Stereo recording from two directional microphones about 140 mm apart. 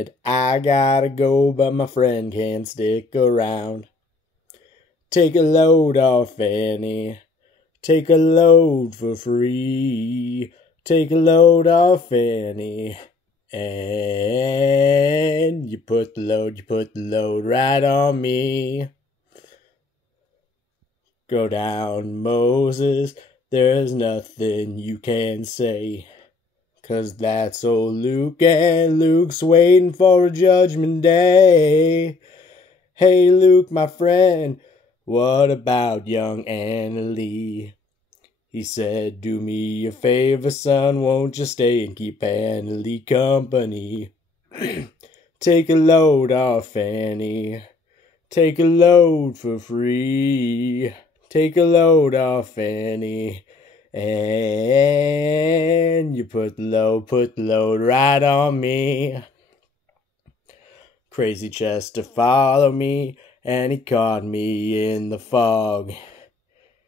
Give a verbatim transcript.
I gotta go, but my friend can't stick around. Take a load off Annie. Take a load for free. Take a load off Annie. And you put the load, you put the load right on me. Go down, Moses. There's nothing you can say. 'Cause that's old Luke, and Luke's waiting for a judgment day. Hey Luke, my friend, what about young Annalie? He said, do me a favor, son, won't you stay and keep Annalie company? Take a load off Annie. Take a load for free. Take a load off Annie. And you put the load, put the load right on me. Crazy Chester followed me, and he caught me in the fog.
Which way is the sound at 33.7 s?
50° left (ahead or behind).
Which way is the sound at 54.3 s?
25° left (ahead or behind).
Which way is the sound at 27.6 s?
25° left (ahead or behind).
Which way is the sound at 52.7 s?
30° left (ahead or behind).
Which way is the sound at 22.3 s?
30° left (ahead or behind).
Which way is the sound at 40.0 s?
40° left (ahead or behind).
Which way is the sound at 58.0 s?
30° left (ahead or behind).